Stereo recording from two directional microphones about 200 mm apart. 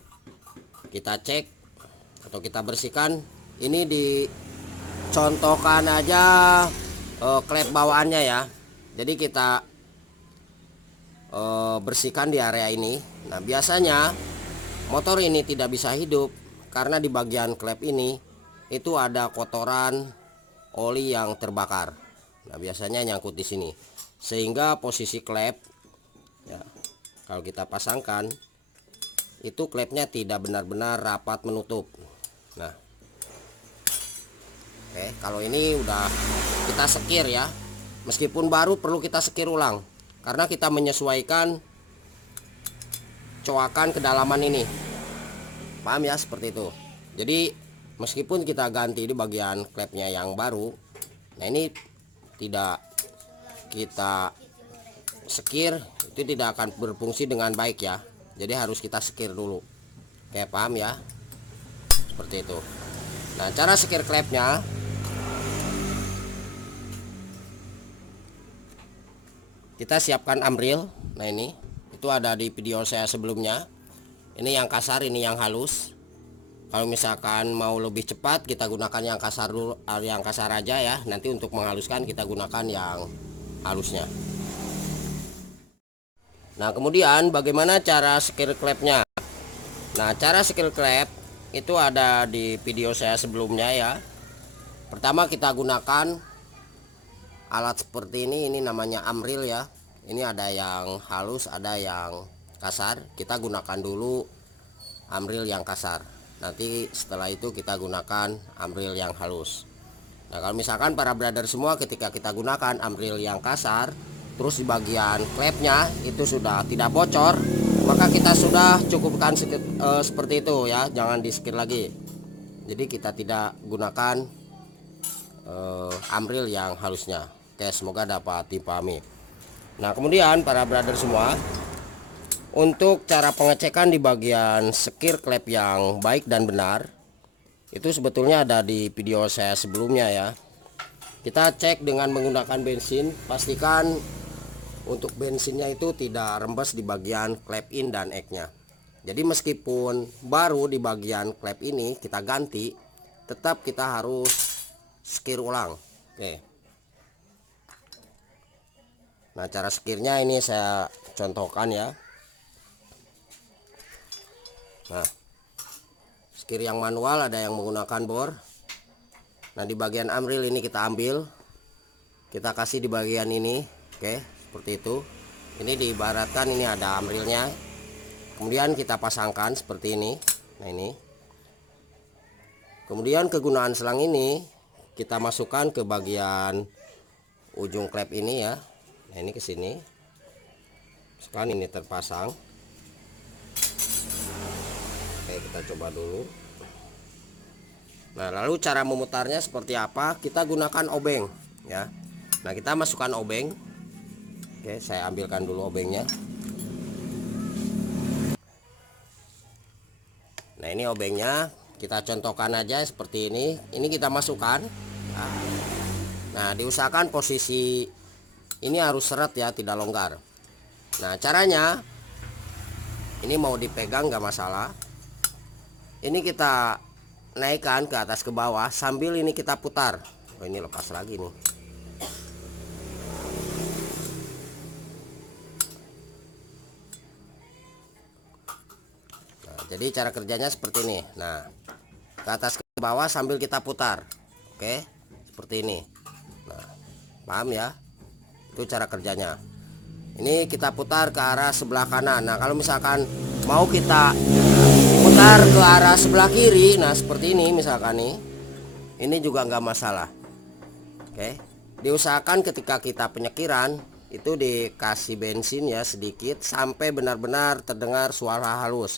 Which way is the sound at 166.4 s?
25° left (ahead or behind).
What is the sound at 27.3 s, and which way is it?
Speech, 30° left (ahead or behind).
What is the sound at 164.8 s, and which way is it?
Speech, 25° left (ahead or behind).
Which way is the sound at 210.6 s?
10° left (ahead or behind).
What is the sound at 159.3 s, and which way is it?
Speech, 15° left (ahead or behind).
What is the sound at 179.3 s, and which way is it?
Speech, 20° left (ahead or behind).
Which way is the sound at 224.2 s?
15° left (ahead or behind).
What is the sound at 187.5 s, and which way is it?
Speech, 15° left (ahead or behind).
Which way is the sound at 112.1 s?
15° left (ahead or behind).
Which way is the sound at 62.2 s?
25° left (ahead or behind).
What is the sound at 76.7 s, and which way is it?
Speech, 35° left (ahead or behind).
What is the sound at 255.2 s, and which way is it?
Speech, 15° left (ahead or behind).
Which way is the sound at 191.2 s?
25° left (ahead or behind).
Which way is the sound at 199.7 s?
5° left (ahead or behind).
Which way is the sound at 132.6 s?
40° left (ahead or behind).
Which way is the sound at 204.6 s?
15° left (ahead or behind).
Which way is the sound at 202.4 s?
Centre (ahead or behind).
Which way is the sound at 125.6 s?
20° left (ahead or behind).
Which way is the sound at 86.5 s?
25° left (ahead or behind).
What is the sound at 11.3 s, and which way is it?
Speech, 20° left (ahead or behind).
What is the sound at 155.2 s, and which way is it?
Speech, 15° left (ahead or behind).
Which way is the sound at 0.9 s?
25° left (ahead or behind).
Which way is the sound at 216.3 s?
20° left (ahead or behind).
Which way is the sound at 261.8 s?
20° left (ahead or behind).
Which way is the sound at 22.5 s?
20° left (ahead or behind).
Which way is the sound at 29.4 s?
25° left (ahead or behind).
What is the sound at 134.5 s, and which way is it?
Speech, 45° left (ahead or behind).